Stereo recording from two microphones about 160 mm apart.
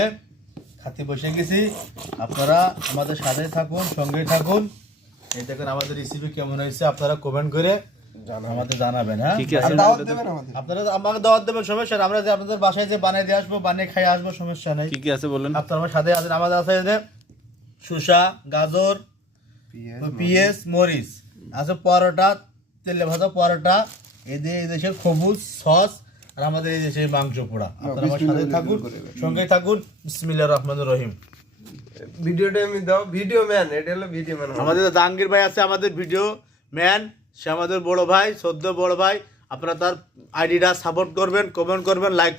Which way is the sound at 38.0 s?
Centre (ahead or behind).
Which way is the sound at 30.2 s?
15° left (ahead or behind).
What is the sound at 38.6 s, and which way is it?
A man's voice, 10° left (ahead or behind).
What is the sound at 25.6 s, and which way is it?
Speech, 55° left (ahead or behind).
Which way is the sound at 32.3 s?
10° left (ahead or behind).